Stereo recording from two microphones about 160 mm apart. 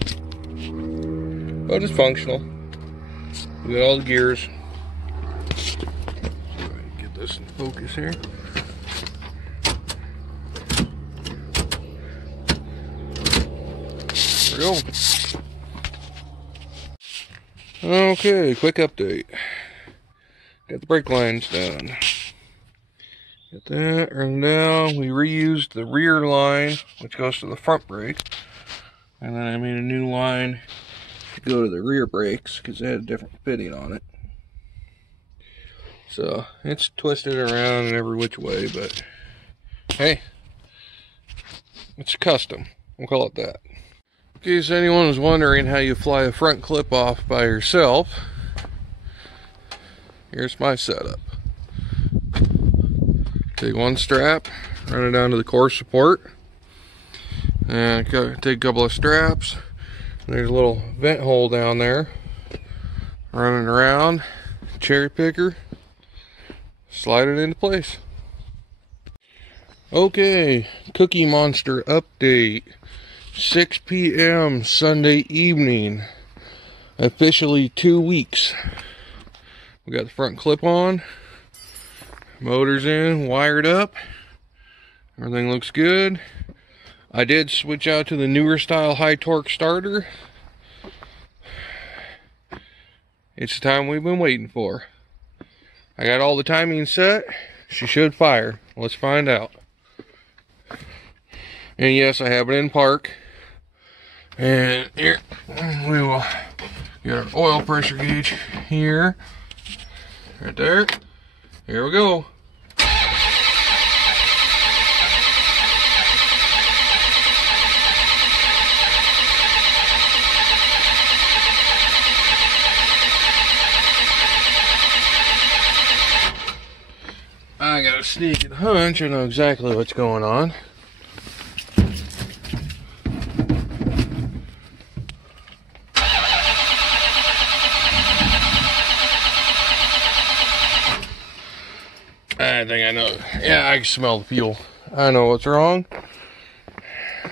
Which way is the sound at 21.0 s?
Centre (ahead or behind).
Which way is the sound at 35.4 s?
25° right (ahead or behind).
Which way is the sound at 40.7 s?
5° right (ahead or behind).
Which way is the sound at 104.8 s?
5° right (ahead or behind).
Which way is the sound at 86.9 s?
Centre (ahead or behind).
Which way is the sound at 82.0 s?
5° left (ahead or behind).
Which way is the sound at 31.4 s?
15° right (ahead or behind).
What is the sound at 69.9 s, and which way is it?
Speech, 25° left (ahead or behind).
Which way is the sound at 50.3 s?
Centre (ahead or behind).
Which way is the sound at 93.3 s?
Centre (ahead or behind).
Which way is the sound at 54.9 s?
10° left (ahead or behind).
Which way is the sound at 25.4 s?
5° right (ahead or behind).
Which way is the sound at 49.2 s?
10° right (ahead or behind).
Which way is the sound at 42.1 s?
10° right (ahead or behind).